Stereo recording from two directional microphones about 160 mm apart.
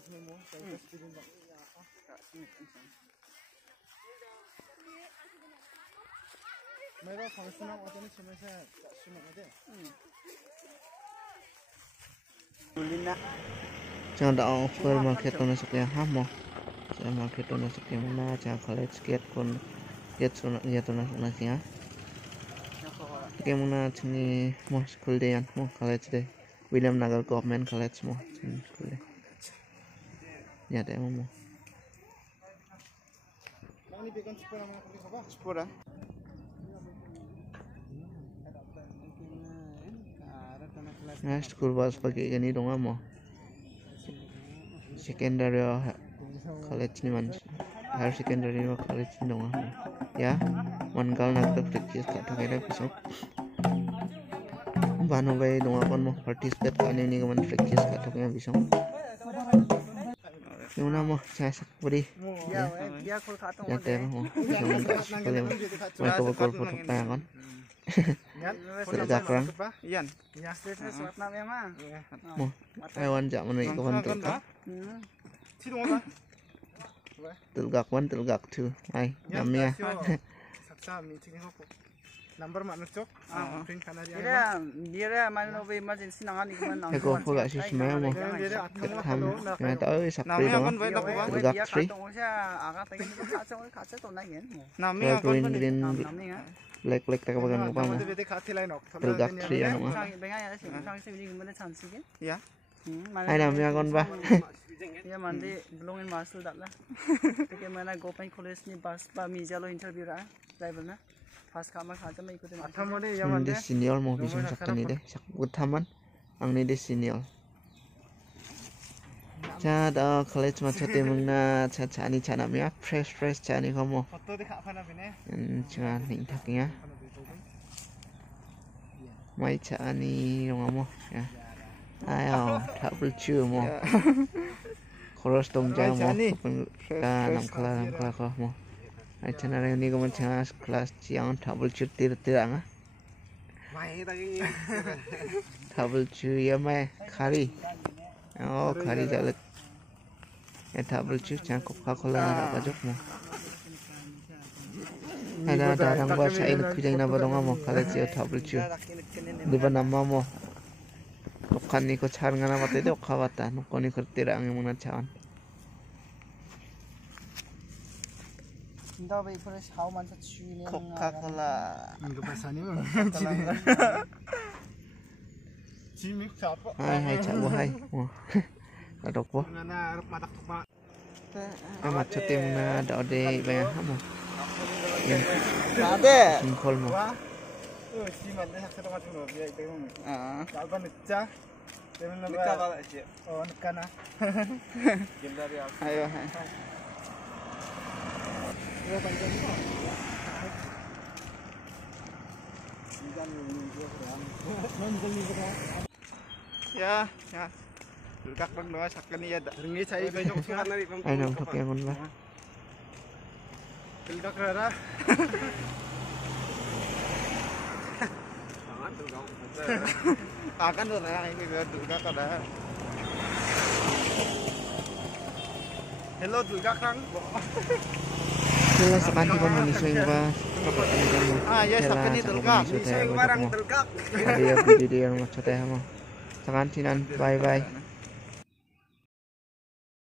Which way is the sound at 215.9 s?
40° right (ahead or behind).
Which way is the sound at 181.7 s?
Centre (ahead or behind).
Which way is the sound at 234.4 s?
15° left (ahead or behind).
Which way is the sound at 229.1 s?
Centre (ahead or behind).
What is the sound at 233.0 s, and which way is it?
Speech, 25° right (ahead or behind).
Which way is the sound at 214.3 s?
5° right (ahead or behind).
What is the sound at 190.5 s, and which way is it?
Speech, 10° left (ahead or behind).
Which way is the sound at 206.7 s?
10° left (ahead or behind).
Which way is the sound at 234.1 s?
Centre (ahead or behind).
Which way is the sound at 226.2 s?
5° right (ahead or behind).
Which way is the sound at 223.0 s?
15° right (ahead or behind).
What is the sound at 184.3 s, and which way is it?
Vehicle, 25° right (ahead or behind).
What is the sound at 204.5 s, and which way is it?
Speech, 40° left (ahead or behind).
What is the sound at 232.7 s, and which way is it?
Speech, centre (ahead or behind).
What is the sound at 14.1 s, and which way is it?
Speech, centre (ahead or behind).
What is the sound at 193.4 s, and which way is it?
Speech, 20° left (ahead or behind).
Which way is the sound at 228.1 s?
40° right (ahead or behind).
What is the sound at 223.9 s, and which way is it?
Music, 40° right (ahead or behind).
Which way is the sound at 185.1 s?
90° right.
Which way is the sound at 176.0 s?
30° left (ahead or behind).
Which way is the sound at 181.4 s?
10° right (ahead or behind).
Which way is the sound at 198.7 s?
65° left (ahead or behind).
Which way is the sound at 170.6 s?
10° right (ahead or behind).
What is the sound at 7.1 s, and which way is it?
Speech, 55° right (ahead or behind).